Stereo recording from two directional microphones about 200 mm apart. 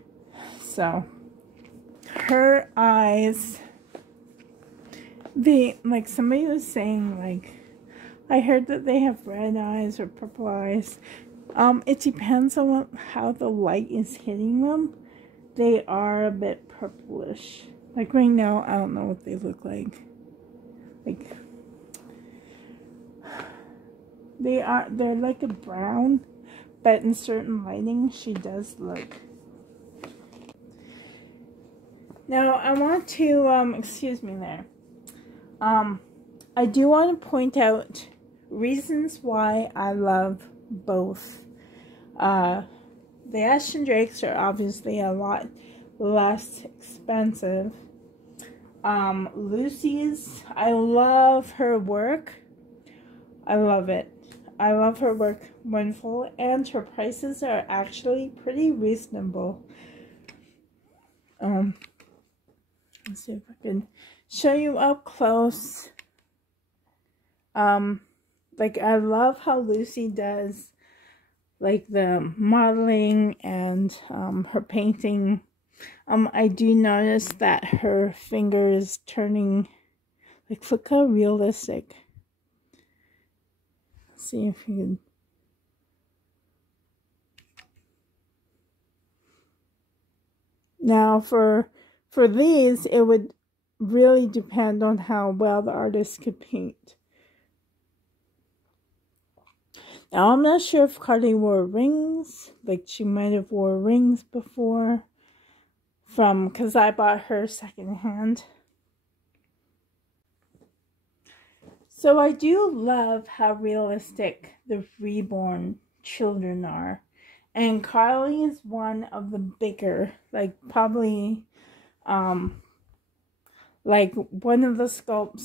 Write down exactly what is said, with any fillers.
So her eyes, the, like somebody was saying, like, I heard that they have red eyes or purple eyes. Um, it depends on what, how the light is hitting them. They are a bit purplish. Like right now, I don't know what they look like. Like, they are, they're like a brown, but in certain lighting, she does look. Now, I want to, um, excuse me there. Um, I do want to point out reasons why I love both. Uh, the Ashton Drakes are obviously a lot less expensive. Um, Lucy's, I love her work. I love it. I love her work, wonderful, and her prices are actually pretty reasonable. Um, let's see if I can show you up close. Um, like I love how Lucy does, like the modeling and um, her painting. Um, I do notice that her finger is turning, like, look how realistic. Let's see if you can. Now, for, for these, it would really depend on how well the artist could paint. Now, I'm not sure if Carly wore rings, like she might have wore rings before. From, because I bought her secondhand. So I do love how realistic the reborn children are. And Carly is one of the bigger, like probably, um, like one of the sculpts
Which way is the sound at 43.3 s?
45° left (ahead or behind).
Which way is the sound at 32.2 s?
40° left (ahead or behind).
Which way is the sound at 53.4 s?
35° left (ahead or behind).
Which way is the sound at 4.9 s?
40° right (ahead or behind).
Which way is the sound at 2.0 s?
35° right (ahead or behind).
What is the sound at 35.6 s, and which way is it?
Speech, 20° left (ahead or behind).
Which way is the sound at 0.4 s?
25° right (ahead or behind).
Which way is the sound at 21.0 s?
30° right (ahead or behind).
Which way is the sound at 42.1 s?
20° left (ahead or behind).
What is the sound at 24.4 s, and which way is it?
Speech, 15° right (ahead or behind).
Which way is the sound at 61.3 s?
30° left (ahead or behind).